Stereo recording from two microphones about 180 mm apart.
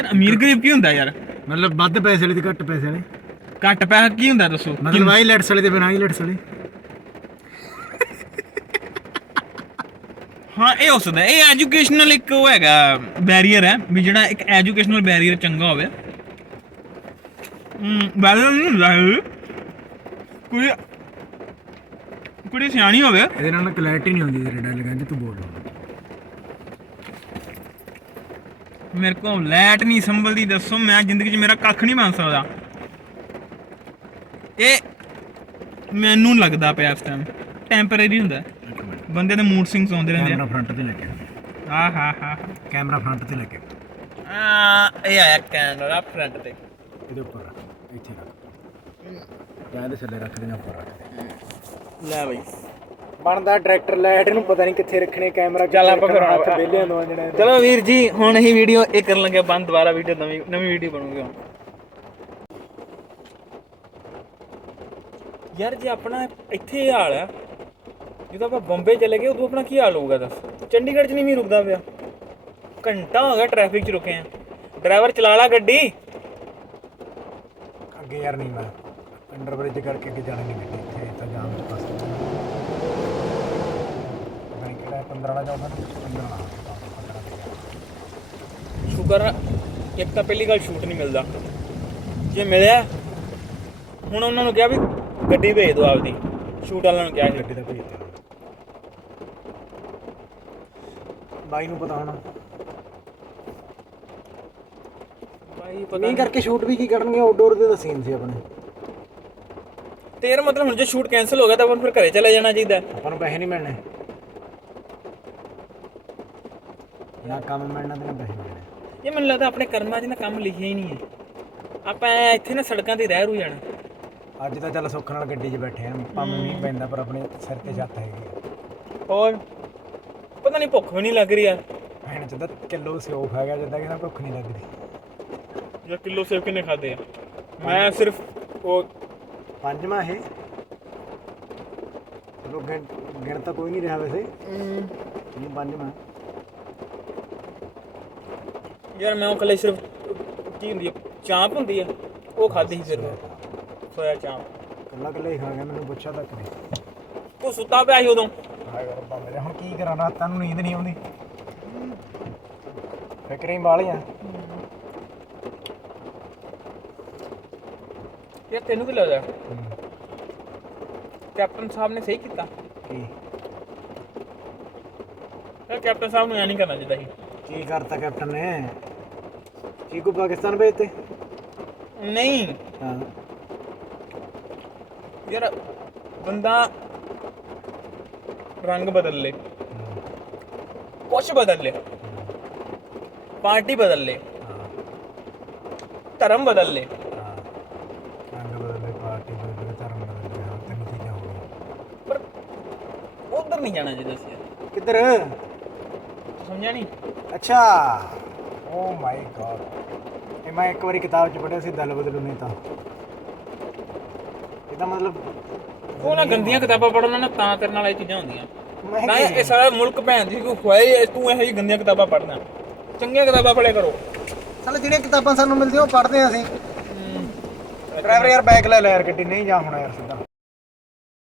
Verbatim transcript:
ਅਮੀਰ ਗਰੀਬ ਕੀ ਹੁੰਦਾ ਯਾਰ? ਮਤਲਬ ਵੱਧ ਪੈਸੇ ਵਾਲੇ ਤੇ ਘੱਟ ਪੈਸੇ ਵਾਲੇ। ਘੱਟ ਪੈਸਾ ਕੀ ਹੁੰਦਾ ਦੱਸੋ? ਮਤਲਬ ਆਈਲੈਟਸ ਵਾਲੇ ਤੇ ਬਿਨਾਂ ਆਈਲੈਟਸ ਵਾਲੇ। ਹਾਂ ਇਹ ਹੋ ਸਕਦਾ, ਇਹ ਐਜੂਕੇਸ਼ਨਲ ਇੱਕ ਉਹ ਹੈਗਾ ਬੈਰੀਅਰ ਹੈ ਵੀ ਜਿਹੜਾ ਇੱਕ ਐਜੂਕੇਸ਼ਨਲ ਬੈਰੀਅਰ ਚੰਗਾ ਹੋਵੇ। ਬੈਰੀਅਰ ਨਹੀਂ ਹੁੰਦਾ ਕੁੜੀ ਕੁੜੀ ਸਿਆਣੀ ਹੋਵੇ। ਇਹਦੇ ਨਾਲ ਕਲੈਰਿਟੀ ਨਹੀਂ ਹੁੰਦੀ ਤੇਰੇ ਡਾਇਲੌਗਾਂ 'ਚ, ਤੂੰ ਬੋਲ। ਮੇਰੇ ਕੋਲ ਲੈਟ ਨਹੀਂ ਸੰਭਲਦੀ, ਦੱਸੋ ਮੈਂ ਜ਼ਿੰਦਗੀ 'ਚ ਮੇਰਾ ਕੱਖ ਨਹੀਂ ਬਣ ਸਕਦਾ। ਇਹ ਮੈਨੂੰ ਲੱਗਦਾ ਪਿਆ ਇਸ ਟਾਈਮ ਟੈਂਪਰੇਰੀ ਹੁੰਦਾ, ਬੰਦੇ ਦੇ ਮੂਡ ਸਵਿੰਗਸ ਆਉਂਦੇ ਰਹਿੰਦੇ ਆ। ਕੈਮਰਾ ਫਰੰਟ ਤੇ ਲੱਗਿਆ। ਹਾਂ ਹਾਂ ਹਾਂ ਕੈਮਰਾ ਫਰੰਟ ਤੇ ਲੱਗਿਆ। ਆ ਇਹ ਆਇਆ ਕੈਮਰਾ ਫਰੰਟ ਤੇ, ਇਹਦੇ ਉੱਪਰ ਇੱਥੇ ਰੱਖ ਜਾਂ ਇਹਦੇ ਥੱਲੇ ਰੱਖ ਦੇਣਾ, ਉੱਪਰ ਰੱਖ। ਲੈ ਬਈ ਬਣਦਾ ਡਾਇਰੈਕਟਰ ਲਾਈਟ ਇਹਨੂੰ ਪਤਾ ਨਹੀਂ ਕਿੱਥੇ ਰੱਖਣੇ ਕੈਮਰਾ। ਚੱਲ ਆਪਾਂ ਫਿਰ ਹੱਥ ਵਿਹਲੇ ਨੂੰ ਆਂਜਣਾ। ਚਲੋ ਵੀਰ ਜੀ ਹੁਣ ਅਸੀਂ ਵੀਡੀਓ ਇਹ ਕਰਨ ਲੱਗੇ ਬੰਦ, ਦੁਬਾਰਾ ਵੀਡੀਓ ਨਵੀਂ ਨਵੀਂ ਵੀਡੀਓ ਬਣੂਗੀ ਹੁਣ। ਯਾਰ ਜੇ ਆਪਣਾ ਇੱਥੇ ਇਹ ਹਾਲ ਆ, ਜਦੋਂ ਆਪਾਂ ਬੰਬੇ ਚਲੇ ਗਏ ਉਦੋਂ ਆਪਣਾ ਕੀ ਹਾਲ ਹੋਊਗਾ ਦੱਸ? ਚੰਡੀਗੜ੍ਹ 'ਚ ਨਹੀਂ ਵੀ ਰੁਕਦਾ ਪਿਆ, ਘੰਟਾ ਹੋ ਗਿਆ ਟ੍ਰੈਫਿਕ 'ਚ ਰੁਕੇ ਆ। ਡਰਾਈਵਰ ਚਲਾ ਲਾ ਗੱਡੀ ਅੱਗੇ। ਯਾਰ ਨਹੀਂ ਮੈਂ ਅੰਡਰ ਬ੍ਰਿਜ ਕਰਕੇ ਅੱਗੇ ਜਾਣਾ ਨਹੀਂ ਗੱਡੀ, ਇੱਥੇ ਤਾਂ ਜਾਮ ਦੇ ਪਾਸ ਮੈਂ ਕਿਹੜਾ ਪੰਦਰਾਂ ਦਾ ਜਾਊਗਾ ਪੰਦਰਾਂ। ਸ਼ੁਕਰ ਇੱਕ ਤਾਂ ਪਹਿਲੀ ਗੱਲ ਸ਼ੂਟ ਨਹੀਂ ਮਿਲਦਾ, ਜੇ ਮਿਲਿਆ ਹੁਣ ਉਹਨਾਂ ਨੂੰ ਕਿਹਾ ਵੀ ਗੱਡੀ ਭੇਜ ਦਿਓ ਆਪਦੀ, ਸ਼ੂਟ ਵਾਲਿਆਂ ਨੂੰ ਕਿਹਾ ਗੱਡੀ ਦਾ ਭੇਜ ਦਿਓ। ਬਾਈ ਨੂੰ ਪਤਾ ਹੋਣਾ, ਬਾਈ ਪਤਾ ਨਹੀਂ ਕਰਕੇ ਸ਼ੂਟ ਵੀ ਕੀ ਕਰਨਗੇ। ਆਊਟਡੋਰ ਦੇ ਤਾਂ ਸੀਨ ਸੀ ਆਪਣੇ। ਤੇਰਾ ਮਤਲਬ ਹੁਣ ਜੇ ਸ਼ੂਟ ਕੈਂਸਲ ਹੋ ਗਿਆ ਤਾਂ ਆਪਾਂ ਫਿਰ ਘਰੇ ਚਲੇ ਜਾਣਾ ਚਾਹੀਦਾ? ਆਪਾਂ ਨੂੰ ਪੈਸੇ ਨਹੀਂ ਮਿਲਣੇ, ਨਾ ਕੰਮ ਮਿਲਣਾ ਤੇ ਨਾ ਪੈਸੇ ਮਿਲਣੇ। ਇਹ ਮੈਨੂੰ ਲੱਗਦਾ ਆਪਣੇ ਕਰਮਾਂ 'ਚ ਨਾ ਕੰਮ ਲਿਖਿਆ ਹੀ ਨਹੀਂ ਹੈ। ਆਪਾਂ ਇੱਥੇ ਨਾ ਸੜਕਾਂ 'ਤੇ ਰਹਿ ਰੂ ਜਾਣਾ। ਅੱਜ ਤਾਂ ਚੱਲ ਸੁੱਖ ਨਾਲ ਗੱਡੀ 'ਚ ਬੈਠੇ ਆ, ਪੰਮ ਨਹੀਂ ਪੈਂਦਾ ਪਰ ਆਪਣੇ ਸਿਰ 'ਤੇ ਛੱਤ ਹੈਗੀ। ਹੋਰ ਪਤਾ ਨਹੀਂ ਭੁੱਖ ਵੀ ਨਹੀਂ ਲੱਗ ਰਹੀ ਯਾਰ। ਭੈਣ ਚੋਦ ਕਿਲੋ ਸੇਬ ਖਾ ਗਿਆ ਜਿੱਦਾਂ ਕਹਿੰਦਾ ਭੁੱਖ ਨਹੀਂ ਲੱਗ ਰਹੀ। ਯਾਰ ਕਿਲੋ ਸੇਬ ਕਿੰਨੇ ਖਾਦੇ ਆ? ਮੈਂ ਸਿਰਫ ਉਹ ਪੰਜਵਾਂ ਇਹ ਚਲੋ ਗਿਣ ਗਿਣ ਤਾਂ ਕੋਈ ਨਹੀਂ ਰਿਹਾ ਵੈਸੇ, ਪੰਜਵਾਂ ਯਾਰ। ਮੈਂ ਉਹ ਇਕੱਲੇ ਸਿਰਫ ਕੀ ਹੁੰਦੀ ਆ ਚਾਂਪ ਹੁੰਦੀ ਆ ਉਹ ਖਾਧੀ ਸੀ ਸਿਰਫ, ਸੋਇਆ ਚਾਂਪ ਇਕੱਲਾ ਇਕੱਲਾ ਹੀ ਖਾ ਗਿਆ। ਮੈਨੂੰ ਪੁੱਛਿਆ ਤੱਕ ਨਹੀਂ, ਉਹ ਸੁੱਤਾ ਪਿਆ ਸੀ ਉਦੋਂ। ਮੇਰੇ ਹੁਣ ਕੀ ਕਰਾਂ, ਰਾਤਾਂ ਨੂੰ ਨੀਂਦ ਨਹੀਂ ਆਉਂਦੀ, ਫਿਕਰਾਂ ਹੀ ਬਾਹਲੀਆਂ। ਯਾਰ ਤੈਨੂੰ ਕੀ ਲੱਗਦਾ ਕੈਪਟਨ ਸਾਹਿਬ ਨੇ ਸਹੀ ਕੀਤਾ? ਕੀ ਕੈਪਟਨ ਸਾਹਿਬ ਨੂੰ ਐਂ ਨਹੀਂ ਕਰਨਾ ਚਾਹੀਦਾ ਸੀ। ਕੀ ਕਰਤਾ ਕੈਪਟਨ ਨੇ? ਚੀਕੂ ਪਾਕਿਸਤਾਨ ਭੇਜਤੇ? ਨਹੀਂ ਹਾਂ ਯਾਰ ਬੰਦਾ रंग बदल ले, कुछ बदल ले, पार्टी बदल ले, धर्म बदल ले, रंग बदल ले, पार्टी बदल ले, धर्म बदल ले, तीन चीज़ां हो गई। पर उधर नहीं जाना चाहिए दस। किधर समझा नहीं? अच्छा ओ माय गॉड, ये मैं एक बार किताब च पढ़िया सी दल बदलू नहीं था। ਇਹਦਾ ਮਤਲਬ ਉਹ ਨਾ ਗੰਦੀਆਂ ਕਿਤਾਬਾਂ ਪੜ੍ਹਨਾ ਨਾ ਤਾਂ ਤੇਰੇ ਨਾਲ ਇਹ ਚੀਜ਼ਾਂ ਹੁੰਦੀਆਂ। ਨਾ ਇਹ ਸਾਰਾ ਮੁਲਕ ਭੈਣ ਦੀ ਕੋਈ ਖੁਆਈ ਤੂੰ ਇਹੋ ਜਿਹੀ ਗੰਦੀਆਂ ਕਿਤਾਬਾਂ ਪੜ੍ਹਨਾ। ਚੰਗੀਆਂ ਕਿਤਾਬਾਂ ਪੜ੍ਹਿਆ ਕਰੋ। ਸਾਲੇ ਜਿਹੜੀਆਂ ਕਿਤਾਬਾਂ ਸਾਨੂੰ ਮਿਲਦੀਆਂ ਉਹ ਪੜ੍ਹਦੇ ਹਾਂ ਅਸੀਂ। ਡਰਾਈਵਰ ਯਾਰ ਬੈਗ ਲੈ ਲੈ ਯਾਰ ਗੱਡੀ ਨਹੀਂ ਜਾ ਹੋਣਾ ਯਾਰ ਸਿੱਧਾ।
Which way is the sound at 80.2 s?
Centre (ahead or behind).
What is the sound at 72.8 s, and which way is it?
Speech, 10° right (ahead or behind).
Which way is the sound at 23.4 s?
30° right (ahead or behind).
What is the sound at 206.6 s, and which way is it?
Speech, 15° right (ahead or behind).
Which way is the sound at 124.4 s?
20° left (ahead or behind).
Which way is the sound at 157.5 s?
10° right (ahead or behind).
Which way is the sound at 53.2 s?
20° left (ahead or behind).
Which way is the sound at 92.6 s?
10° right (ahead or behind).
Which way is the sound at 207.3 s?
15° left (ahead or behind).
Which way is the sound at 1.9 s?
30° right (ahead or behind).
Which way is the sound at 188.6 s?
15° right (ahead or behind).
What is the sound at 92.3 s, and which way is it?
Speech, 10° right (ahead or behind).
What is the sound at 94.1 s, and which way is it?
Speech, 10° right (ahead or behind).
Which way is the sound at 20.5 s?
5° left (ahead or behind).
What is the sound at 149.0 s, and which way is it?
Speech, 15° right (ahead or behind).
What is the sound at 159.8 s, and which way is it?
Speech, 15° left (ahead or behind).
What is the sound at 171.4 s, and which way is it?
Speech, 15° right (ahead or behind).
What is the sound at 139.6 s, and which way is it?
Speech, 15° left (ahead or behind).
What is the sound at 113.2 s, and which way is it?
Speech, 15° left (ahead or behind).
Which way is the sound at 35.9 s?
10° right (ahead or behind).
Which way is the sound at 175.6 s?
15° right (ahead or behind).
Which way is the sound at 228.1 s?
20° left (ahead or behind).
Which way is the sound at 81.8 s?
Centre (ahead or behind).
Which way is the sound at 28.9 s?
10° left (ahead or behind).